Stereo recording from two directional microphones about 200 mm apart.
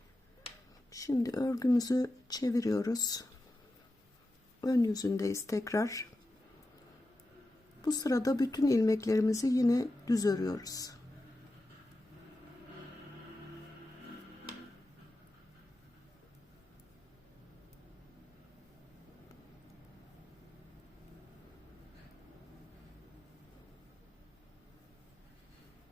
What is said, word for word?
Şimdi örgümüzü çeviriyoruz. Ön yüzündeyiz tekrar. Bu sırada bütün ilmeklerimizi yine düz örüyoruz.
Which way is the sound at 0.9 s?
15° left (ahead or behind).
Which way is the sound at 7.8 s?
20° left (ahead or behind).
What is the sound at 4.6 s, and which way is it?
Speech, 20° left (ahead or behind).